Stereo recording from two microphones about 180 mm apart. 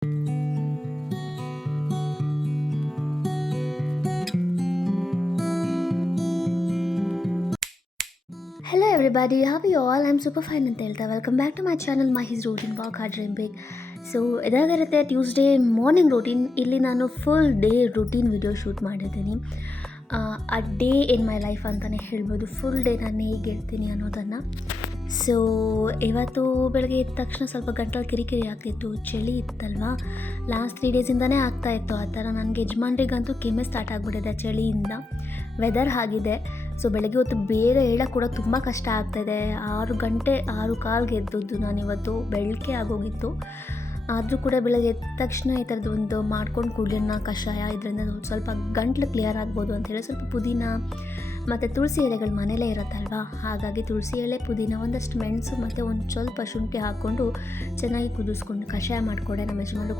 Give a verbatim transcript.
Hello everybody, how are you all? I'm super fine ಅಂತ ಹೇಳ್ತಾ welcome back to my channel ಮಹೀಸ್ routine walk hard dream big. So ಇದಾಗಿರುತ್ತೆ Tuesday morning routine. ಇಲ್ಲಿ ನಾನು full day routine video shoot ಮಾಡಿದ್ದೀನಿ. ಆ day in my life ಅಂತಲೇ ಹೇಳ್ಬೋದು. Full day ನಾನು ಹೇಗಿರ್ತೀನಿ ಅನ್ನೋದನ್ನು. ಸೊ ಇವತ್ತು ಬೆಳಗ್ಗೆ ಎದ್ದ ತಕ್ಷಣ ಸ್ವಲ್ಪ ಗಂಟಲು ಕಿರಿಕಿರಿ ಆಗ್ತಿತ್ತು, ಚಳಿ ಇತ್ತಲ್ವ. ಲಾಸ್ಟ್ ತ್ರೀ ಡೇಸಿಂದನೇ ಆಗ್ತಾಯಿತ್ತು ಆ ಥರ. ನನಗೆ ಯಜಮಾನ್ರಿಗಂತೂ ಕೆಮ್ಮೆ ಸ್ಟಾರ್ಟ್ ಆಗಿಬಿಟ್ಟಿದೆ ಚಳಿಯಿಂದ. ವೆದರ್ ಆಗಿದೆ. ಸೊ ಬೆಳಗ್ಗೆ ಹೊತ್ತು ಬೇಗ ಹೇಳೋಕ್ಕೆ ಕೂಡ ತುಂಬ ಕಷ್ಟ ಆಗ್ತಾಯಿದೆ. ಆರು ಗಂಟೆ ಆರು ಕಾಲ್ಗೆ ಎದ್ದದ್ದು ನಾನಿವತ್ತು. ಬೆಳಗ್ಗೆ ಆಗೋಗಿತ್ತು. ಆದರೂ ಕೂಡ ಬೆಳಗ್ಗೆ ಎದ್ದ ತಕ್ಷಣ ಈ ಥರದ್ದು ಒಂದು ಮಾಡ್ಕೊಂಡು ಕುಡಿಯೋಣ ಕಷಾಯ. ಇದರಿಂದ ಸ್ವಲ್ಪ ಗಂಟ್ಲು ಕ್ಲಿಯರ್ ಆಗ್ಬೋದು ಅಂಥೇಳಿ ಸ್ವಲ್ಪ ಪುದೀನ ಮತ್ತು ತುಳಸಿ ಎಲೆಗಳು ಮನೇಲೇ ಇರುತ್ತಲ್ವ, ಹಾಗಾಗಿ ತುಳಸಿ ಎಲೆ, ಪುದೀನ, ಒಂದಷ್ಟು ಮೆಣಸು ಮತ್ತು ಒಂದು ಸ್ವಲ್ಪ ಶುಂಠಿ ಹಾಕ್ಕೊಂಡು ಚೆನ್ನಾಗಿ ಕುದಿಸ್ಕೊಂಡು ಕಷಾಯ ಮಾಡಿಕೊಡೆ ನಮ್ಮ ಯಜಮಾನ್ರು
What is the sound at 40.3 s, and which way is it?
Speech, 15° left (ahead or behind).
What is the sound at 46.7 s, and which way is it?
Music, 20° left (ahead or behind).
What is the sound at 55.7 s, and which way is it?
Music, 20° left (ahead or behind).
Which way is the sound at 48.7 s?
15° left (ahead or behind).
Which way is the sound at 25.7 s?
15° left (ahead or behind).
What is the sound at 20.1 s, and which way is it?
A woman's voice, 5° left (ahead or behind).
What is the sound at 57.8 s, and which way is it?
Speech, 15° left (ahead or behind).